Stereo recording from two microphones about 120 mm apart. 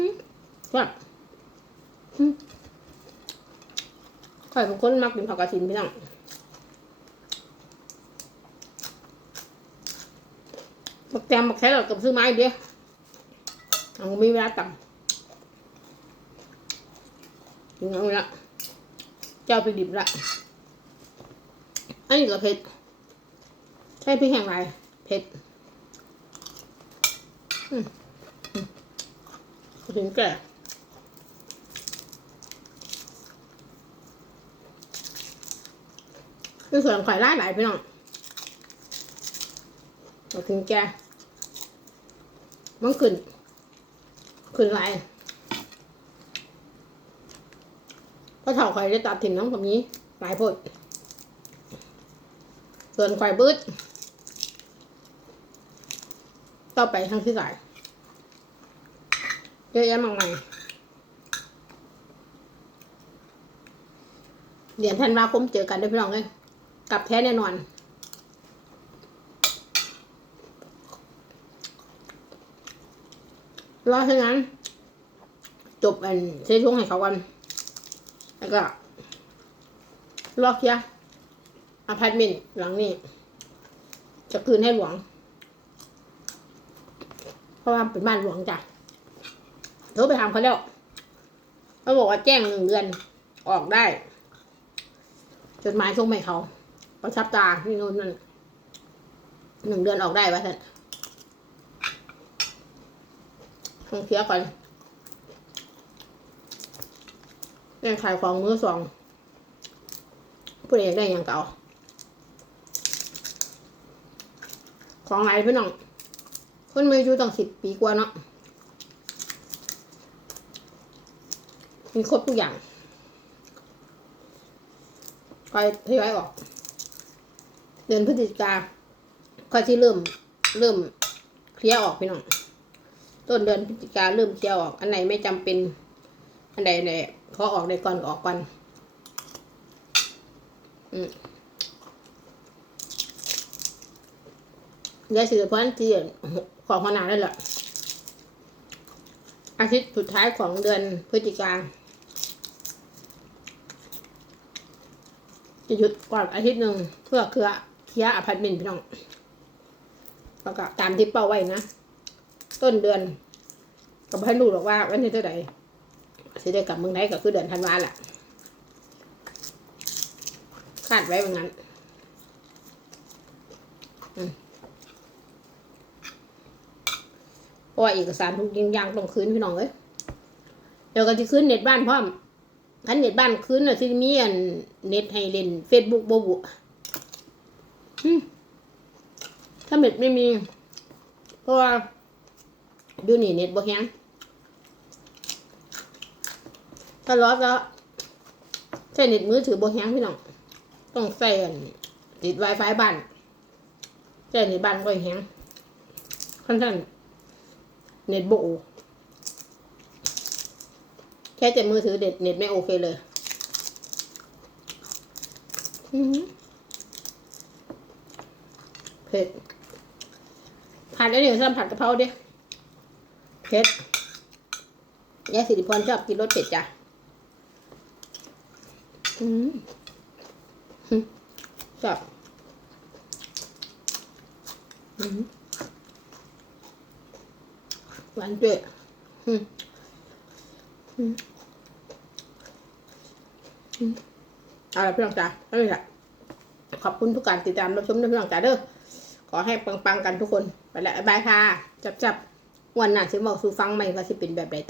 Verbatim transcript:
ว่าข่อยเป็นคนมักกินผักกระถินพี่น้องบักแตมบักแครอทกับซื้อไม้เดียวเอาไม่เวลาต่ำถึงเอาละเจ้าพริกดิบละอันนี้ก็เผ็ดใช่พริกแห้งไรเผ็ดอืมถึงแก่ในส่วนข่อยร้ายหลายพี่น้องถึงแก่มันขึ้นขึ้นหลายก็เท่าข่อยจะตัดถิ่นน้องแบบนี้หลายโพดส่วนข่อยบืดต่อไปทางที่สายเยอะแยะมากมายเดือนธันวาคมเจอกันด้วยพี่น้องเลยกลับแท้แน่นอนรอเท่านั้นจบอันเช็ดช่วงให้เขากันแล้วก็รอเคลียร์อพาร์ตเมนต์หลังนี้จะคืนให้หลวงเพราะว่าเป็นบ้านหลวงจ้ะโทรไปถามเขาแล้วเขาบอกว่าแจ้งหนึ่งเดือนออกได้จดหมายส่งไปเขาประชับตาที่นู่นนั่นหนึ่งเดือนออกได้ป่ะท่านต้องเคลียร์ก่อนเรื่องขายของมือสองผู้ใดอยากได้อย่างเก่าของไรพี่น้องคนมาอยู่ตั้งสิบปีกว่าเนาะมีครบทุกอย่างคอยทยอยออกเดือนพฤศจิกาคอยที่เริ่มเริ่มเคลียร์ออกพี่น้องต้นเดือนพฤศจิกาเริ่มเคลียร์ออกอันไหนไม่จำเป็นอันใดไหนขอออกได้ก่อนออกก่อนอืมยายสื่อเพราะนั้นที่ของพนาได้แหละอาทิตย์สุดท้ายของเดือนพฤศจิกาจะหยุดก่อนอาทิตย์หนึ่งเพื่อเคลียร์เคลียร์อพาร์ตเมนต์พี่น้องแล้วก็ตามที่เป้าไว้นะต้นเดือนก็ให้รู้หรอกว่าวันที่เท่าไหร่สิได้กลับเมืองไทยก็คือเดือนธันวาแหละคาดไว้แบบนั้นเพราะว่าเอกสารทุกอย่างต้องคืนพี่น้องเลยเดี๋ยวก็จะคืนเน็ตบ้านพร้อมท่านเน็ตบ้านคืนน่ะที่มีอันเน็ตให้เล่นเฟซบุ๊กโบบุถ้าเน็ตไม่มีเพราะว่าดูนี่เน็ตบ่แห้งถ้าล็อกแล้วใช้เน็ตมือถือบ่แห้งพี่น้องต้องใส่ติด Wi-Fi บ้านใช้เน็ตบ้านก็แห้งขั้นท่านเน็ตโบแค่แต่มือถือเน็ตเน็ตไม่โอเคเลยเผ็ดผัดได้เดี๋ยวทำผัดกะเพราดิเผ็ดยายสิริพรชอบกินรสเผ็ดจ้ะชอบหวานเจี๊ยบเอาละพี่น้องจ๋าไม่เป็นไรขอบคุณทุกการติดตามรับชมนะพี่น้องจ๋าเด้อขอให้ปังๆกันทุกคนไปแล้วบายค่ะจับๆวันหน้าสิบอกสู่ฟังใหม่ว่าสิเป็นแบบไหนต่อ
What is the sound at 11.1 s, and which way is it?
Speech, 20° left (ahead or behind).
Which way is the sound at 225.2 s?
5° left (ahead or behind).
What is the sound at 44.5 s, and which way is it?
Speech, 20° left (ahead or behind).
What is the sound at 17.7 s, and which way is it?
Speech, 15° left (ahead or behind).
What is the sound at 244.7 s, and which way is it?
A woman's voice, 20° left (ahead or behind).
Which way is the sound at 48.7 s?
60° left (ahead or behind).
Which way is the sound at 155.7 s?
20° left (ahead or behind).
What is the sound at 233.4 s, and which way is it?
Typing, 35° left (ahead or behind).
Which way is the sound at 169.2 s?
50° left (ahead or behind).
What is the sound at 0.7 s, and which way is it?
Speech, 20° left (ahead or behind).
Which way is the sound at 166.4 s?
20° left (ahead or behind).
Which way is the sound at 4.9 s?
20° left (ahead or behind).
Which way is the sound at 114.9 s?
25° left (ahead or behind).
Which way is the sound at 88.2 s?
25° left (ahead or behind).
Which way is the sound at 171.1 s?
20° left (ahead or behind).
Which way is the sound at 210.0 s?
55° left (ahead or behind).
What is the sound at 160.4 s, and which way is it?
Speech, 20° left (ahead or behind).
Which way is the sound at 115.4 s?
25° left (ahead or behind).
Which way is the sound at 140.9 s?
25° left (ahead or behind).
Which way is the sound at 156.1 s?
35° left (ahead or behind).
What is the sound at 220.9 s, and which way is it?
A woman's voice, 15° left (ahead or behind).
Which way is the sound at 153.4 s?
55° left (ahead or behind).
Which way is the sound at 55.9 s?
55° left (ahead or behind).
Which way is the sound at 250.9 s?
20° left (ahead or behind).